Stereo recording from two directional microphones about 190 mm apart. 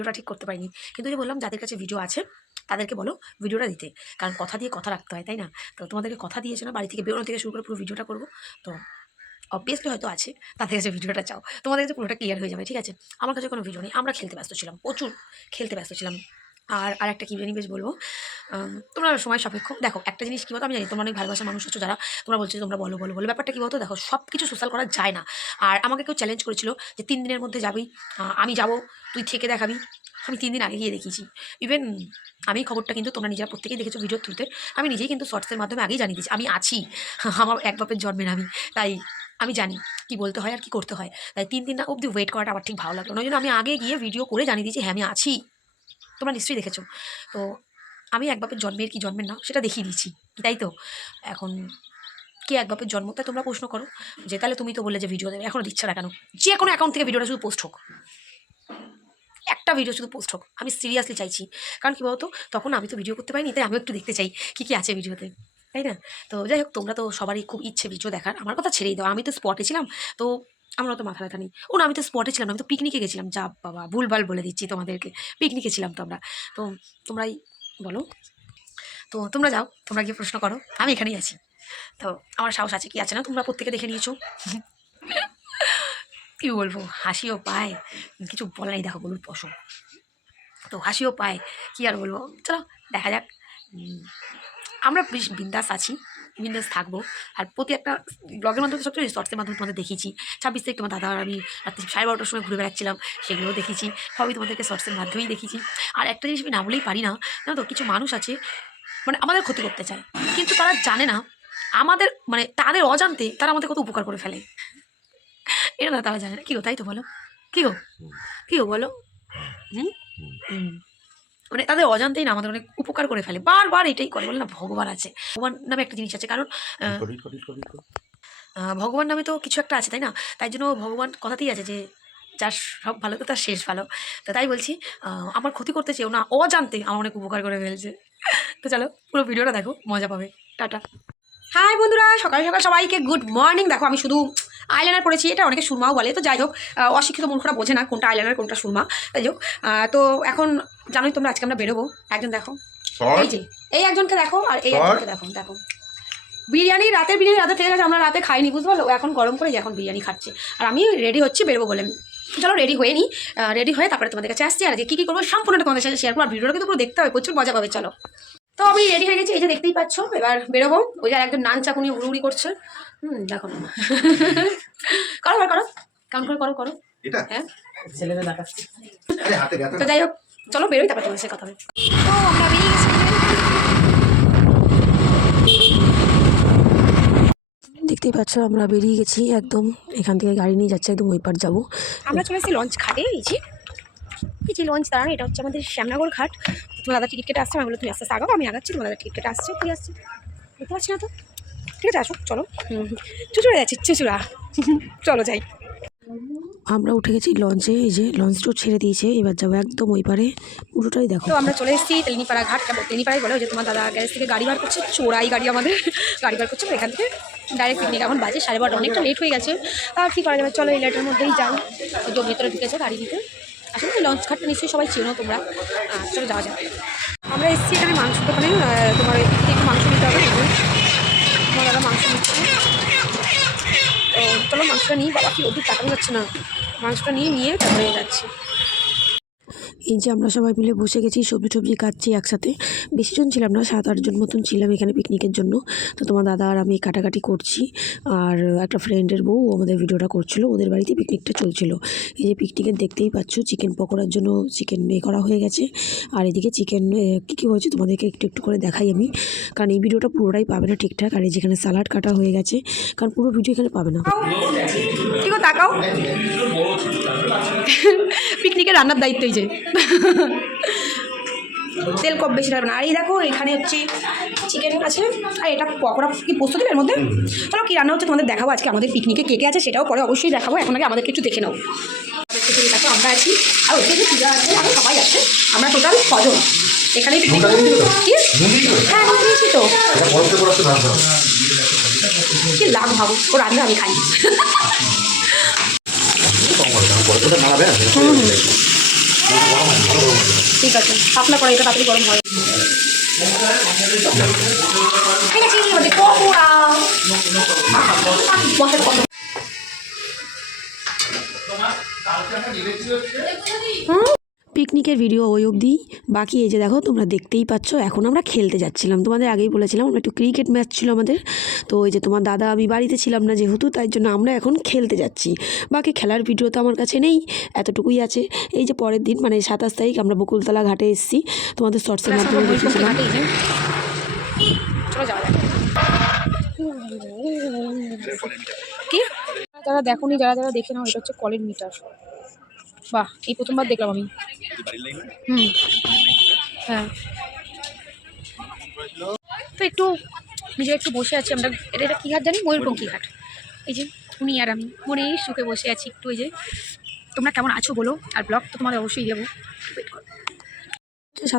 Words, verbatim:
ভিডিওটা ঠিক করতে পারিনি, কিন্তু যে বললাম যাদের কাছে ভিডিও আছে তাদেরকে বলো ভিডিওটা দিতে, কারণ কথা দিয়ে কথা রাখতে হয়, তাই না? তো তোমাদেরকে কথা দিয়েছে না, বাড়ি থেকে বেরোনো থেকে শুরু করে পুরো ভিডিওটা করবো, তো অবভিয়াসলি হয়তো আছে তাদের কাছে ভিডিওটা চাও, তোমাদের কাছে পুরোটা ক্লিয়ার হয়ে যাবে, ঠিক আছে? আমার কাছে কোনো ভিডিও নেই, আমরা খেলতে ব্যস্ত ছিলাম, প্রচুর খেলতে ব্যস্ত ছিলাম। আর আর একটা কী জানি বেশ বলবো, তোমরা সময় সাপেক্ষ। দেখো একটা জিনিস কী বলতো, আমি জানি তোমরা অনেক ভালোবাসার মানুষ আছো যারা তোমরা বলছো তোমরা বলো বলো বলো ব্যাপারটা কী বলতো, দেখো সব কিছু সোশ্যাল করা যায় না। আর আমাকে কেউ চ্যালেঞ্জ করেছিল যে তিন দিনের মধ্যে যাবি, আমি যাব, তুই থেকে দেখাবি। আমি তিন দিন আগে গিয়ে দেখিয়েছি, ইভেন আমি খবরটা কিন্তু তোমরা নিজেরা প্রত্যেকেই দেখেছো ভিডিওর থ্রুতে, আমি নিজেই কিন্তু শর্টসের মাধ্যমে আগেই জানিয়ে দিচ্ছি আমি আছি, আমার এক বাপের জন্মের আমি, তাই আমি জানি কি বলতে হয় আর কি করতে হয়, তাই তিন দিন না অবধি ওয়েট করাটা আমার ঠিক ভালো লাগলো, ওই জন্য আমি আগে গিয়ে ভিডিও করে জানিয়ে দিচ্ছি হ্যাঁ আমি আছি, তোমরা নিশ্চয়ই দেখেছো। তো আমি এক বাপের জন্মের কি জন্মের না সেটা দেখিয়ে দিচ্ছি, তাই তো? এখন কে এক বাপের জন্ম, তাই তোমরা প্রশ্ন করো যে তাহলে তুমি তো বললে যে ভিডিও দেবে, এখনও দিচ্ছে না কেন? যে কোনো অ্যাকাউন্ট থেকে ভিডিওটা শুধু পোস্ট হোক, একটা ভিডিও শুধু পোস্ট হোক, আমি সিরিয়াসলি চাইছি। কারণ কী বলতো, তখন আমি তো ভিডিও করতে পারিনি, তাই আমিও একটু দেখতে চাই কী কী আছে ভিডিওতে, তাই না? তো যাই হোক, তোমরা তো সবারই খুব ইচ্ছে ভিডিও দেখার, আমার কথা ছেড়েই দাও, আমি তো স্পটে ছিলাম, তো আমরা তো মাথা ব্যথা নেই। ও না, আমি তো স্পটে ছিলাম, আমি তো পিকনিকে গেছিলাম, যা বাবা ভুলভাল বলে দিচ্ছি তোমাদেরকে, পিকনিকে ছিলাম তো আমরা। তো তোমরাই বলো, তো তোমরা যাও, তোমরা গিয়ে প্রশ্ন করো, আমি এখানেই আছি। তো আমার সাহস আছে কি আছে না তোমরা প্রত্যেকে দেখে নিয়েছো। কী বলবো, হাসিও পায়, কিছু বলা নেই, দেখো বলুন পশম, তো হাসিও পায়, কী আর বলবো। চলো দেখা যাক, আমরা বেশ বিন্দাস আছি, বিন্দাস থাকবো। আর প্রতি একটা ব্লগের মাধ্যমে সবচেয়ে শর্টসের মাধ্যমে তোমাদের দেখিয়েছি, ছাব্বিশ তারিখ তোমার দাদা আর আমি রাত্রি সাড়ে বারোটার সময় ঘুরে বেড়াচ্ছিলাম, সেগুলোও দেখিয়েছি, সবই তোমাদেরকে শর্টসের মাধ্যমেই দেখিয়েছি। আর একটা জিনিস আমি না বলেই পারি না, জানো তো, কিছু মানুষ আছে মানে আমাদের ক্ষতি করতে চায়, কিন্তু তারা জানে না আমাদের মানে তাদের অজান্তে তারা আমাদের কত উপকার করে ফেলে, এটা না তারা জানে না। কী গো, তাই তো বলো, কী গো কী গো বলো, হুম হুম মানে তাদের অজান্তেই না আমাদের অনেক উপকার করে ফেলে, বারবার এটাই করে, বলে না ভগবান আছে, ভগবান নামে একটা জিনিস আছে, কারণ ভগবান নামে তো কিছু একটা আছে, তাই না? তাই জন্য ভগবান কথাতেই আছে যে যার সব ভালো তো তার শেষ ভালো। তো তাই বলছি, আমার ক্ষতি করতে চেয়েও না, অজান্তে আমার অনেক উপকার করে ফেলছে। তো চলো পুরো ভিডিওটা দেখো, মজা পাবে। টাটা। হাই বন্ধুরা, সকাল সকাল সবাইকে গুড মর্নিং। দেখো আমি শুধু আইলাইনার পরেছি, এটা অনেকে সুরমাও বলে, তো যাই হোক, অশিক্ষিত মূর্খরা বোঝে না কোনটা আইলাইনার কোনটা সুরমা, তাই হোক। তো এখন জানোই তোমরা আজকে আমরা বেরোবো, একজন দেখো, এই যে এই একজনকে দেখো, আর এই একজনকে দেখো, দেখো বিরিয়ানি, রাতের বিরিয়ানি রাতে থেকে গেছে, আমরা রাতে খাইনি, বুঝতে পারলো, এখন গরম করে এখন বিরিয়ানি খাচ্ছে, আর আমি রেডি হচ্ছি বেরোবো বলে। চলো রেডি হয়ে নিই, রেডি হয়ে তারপরে তোমাদের কাছে আসছি, আর যে কী কী করবো সম্পূর্ণটা তোমাদের সাথে শেয়ার করবো, আর ভিডিওটা কিন্তু পুরো দেখতে হবে, প্রচুর মজা পাবে। চলো, তো আমি রেডি হয়ে গেছি, এই যে দেখতেই পাচ্ছ, এবার বেরোবো। ওই যে একজন নান চাকুনি উড়ি করছে, হুম দেখো না, করো করো কাউন্ট করে করো করো, হ্যাঁ ছেলেদের দেখাচ্ছি। তো যাই হোক, চলো বেরোই, তারপরে তোমাদের সাথে কথা হবে। তো আমরা বেরিয়ে গেছি, দেখতেই পাচ্ছ আমরা বেরিয়ে গেছি একদম, এখান থেকে গাড়ি নিয়ে যাচ্ছে, একদম ওই পার যাবো। আমরা চলে এসেছি লঞ্চ ঘাটে, এই যে এই যে লঞ্চ দাঁড়ানো, এটা হচ্ছে আমাদের শ্যামনগর ঘাট। তোমার দাদা টিকিট কেটে আসছে, আমি বলো তুমি আস্তে আস্তে আগাও, আমি আগাচ্ছি, তোমার দাদা টিকিট কেটে আসছে। ঠিক আছে, দেখতে পাচ্ছি না তো, ঠিক আছে আসো, চলো। চুচুড়ে যাচ্ছি, চুচুড়া, চলো যাই। আমরা উঠে গেছি লঞ্চে, এই যে লঞ্চটাও ছেড়ে দিয়েছে, এবার যাবো একদম ওই পারে, পুরোটাই দেখো। তো আমরা চলে এসেছি তেলিনিপাড়া ঘাট। তেলিনিপাড়ায় বলে যে তোমার দাদা গ্যারেজ থেকে গাড়ি বার করছে, চোরাই গাড়ি আমাদের গাড়ি বার করছে, এখান থেকে ডাইরেক্ট পিকনিক। এখন বাজে সাড়ে বারোটা, অনেকটা লেট হয়ে গেছে, আর কী করা যাবে, চলো এই লেটের মধ্যেই যাই। ওই ভেতরে ঢুকেছে গাড়ি দিতে। আসলে এই লঞ্চ ঘাটটা নিশ্চয়ই সবাই চেনো তোমরা, চলো যাওয়া যায়। আমরা এসেছি এখানে মাংস দোকানে, তোমার একটু মাংস নিতে হবে, তোমার দাদা মাংস নিচ্ছে। তো চলো মাংসটা নিই, বাবা কি ওদের কাটানো যাচ্ছে না, মাংসটা নিয়ে নিয়ে তারপরে যাচ্ছি। এই যে আমরা সবাই মিলে বসে গেছি, সবজি টবজি কাটছি একসাথে, বেশি জন ছিলাম না, সাত আটজন মতন ছিলাম এখানে পিকনিকের জন্য। তো তোমার দাদা আর আমি কাটাকাটি করছি, আর একটা ফ্রেন্ডের বউ আমাদের ভিডিওটা করছিল, ওদের বাড়িতে পিকনিকটা চলছিল। এই যে পিকনিকের দেখতেই পাচ্ছ, চিকেন পকোড়ার জন্য চিকেন এ করা হয়ে গেছে, আর এদিকে চিকেন কী কী হয়েছে তোমাদেরকে একটু একটু করে দেখাই আমি, কারণ এই ভিডিওটা পুরোটাই পাবে না ঠিকঠাক। আর এই যেখানে স্যালাড কাটা হয়ে গেছে, কারণ পুরো ভিডিও এখানে পাবে না। তাকাও, পিকনিকের রান্নার দায়িত্বই যে তেল কম বেশি লাগবে না। আর এই দেখো এখানে হচ্ছে চিকেন আছে, আর এটা পকোড়া কি পোস্ত দিলে এর মধ্যে। চলো কী রান্না হচ্ছে তোমাদের দেখাবো আজকে। আমাদের পিকনিকে কে কে আছে সেটাও পরে অবশ্যই দেখাবো, এখন আগে আমাদেরকে একটু দেখে নাও। দেখো আমরা আছি, আর ওইটা যে পূজা আছে, আর সবাই আছে, আমরা টোটাল ছজন এখানেই পিকনিক কি। হ্যাঁ এখন দিয়েছি তো, কি লাভ ভাবো, ও রান্না আমি খাই। ঠিক আছে, পাতলা করে এটা তাড়াতাড়ি গরম হয়। পিকনিকের ভিডিও ওই অবধি, বাকি এই যে দেখো তোমরা দেখতেই পাচ্ছ, এখন আমরা খেলতে যাচ্ছিলাম। তোমাদের আগেই বলেছিলাম আমরা একটু ক্রিকেট ম্যাচ ছিল আমাদের, তো ওই যে তোমার দাদা আমি বাড়িতে ছিলাম না যেহেতু, তাই জন্য আমরা এখন খেলতে যাচ্ছি। বাকি খেলার ভিডিও তো আমার কাছে নেই, এতটুকুই আছে। এই যে পরের দিন মানে সাতাশ তারিখ আমরা বকুলতলা ঘাটে এসেছি, তোমাদের শর্টসের মাধ্যমে দেখেছিলাম। কি যারা দেখো নি, যারা যারা দেখে নাও, এটা হচ্ছে কলের মিটার। বাহ, এই প্রথমবার দেখলাম আমি। হুম হ্যাঁ, তো একটু নিজে একটু বসে আছি আমরা। এটা এটা কী ঘাট জানি, ময়ূরপঙ্খী ঘাট। এই যে উনি আর আমি মনে সুখে বসে আছি একটু। এই যে তোমরা কেমন আছো বলো, আর ব্লগ তো তোমাদের অবশ্যই দেবো, ওয়েট করো।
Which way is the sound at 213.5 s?
15° left (ahead or behind).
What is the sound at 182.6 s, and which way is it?
Vehicle, 15° left (ahead or behind).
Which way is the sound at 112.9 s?
Centre (ahead or behind).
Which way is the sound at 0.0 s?
5° left (ahead or behind).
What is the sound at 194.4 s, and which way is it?
A woman's voice, 10° left (ahead or behind).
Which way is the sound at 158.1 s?
10° left (ahead or behind).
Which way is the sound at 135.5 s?
Centre (ahead or behind).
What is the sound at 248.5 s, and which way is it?
Speech, 40° left (ahead or behind).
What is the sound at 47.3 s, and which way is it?
Speech, 15° left (ahead or behind).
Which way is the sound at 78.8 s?
Centre (ahead or behind).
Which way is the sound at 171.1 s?
10° right (ahead or behind).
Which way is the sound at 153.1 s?
10° left (ahead or behind).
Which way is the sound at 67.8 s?
Centre (ahead or behind).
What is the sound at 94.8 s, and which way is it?
Speech, centre (ahead or behind).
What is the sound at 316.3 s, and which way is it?
Speech, 35° left (ahead or behind).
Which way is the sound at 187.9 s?
55° left (ahead or behind).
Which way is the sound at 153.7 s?
20° left (ahead or behind).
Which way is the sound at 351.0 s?
20° right (ahead or behind).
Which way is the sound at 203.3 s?
Centre (ahead or behind).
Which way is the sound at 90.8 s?
Centre (ahead or behind).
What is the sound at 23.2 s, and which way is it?
Speech, centre (ahead or behind).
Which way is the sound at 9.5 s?
5° left (ahead or behind).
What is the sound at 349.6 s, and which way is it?
Speech, centre (ahead or behind).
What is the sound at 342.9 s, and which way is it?
Speech, centre (ahead or behind).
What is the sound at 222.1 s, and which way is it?
Speech, 5° left (ahead or behind).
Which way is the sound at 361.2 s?
45° left (ahead or behind).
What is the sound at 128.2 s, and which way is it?
A woman's voice, centre (ahead or behind).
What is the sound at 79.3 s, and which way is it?
A woman's voice, centre (ahead or behind).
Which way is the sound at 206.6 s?
50° left (ahead or behind).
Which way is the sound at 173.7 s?
Centre (ahead or behind).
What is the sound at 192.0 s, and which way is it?
A woman's voice, centre (ahead or behind).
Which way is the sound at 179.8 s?
5° right (ahead or behind).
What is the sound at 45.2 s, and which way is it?
Speech, centre (ahead or behind).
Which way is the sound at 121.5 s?
Centre (ahead or behind).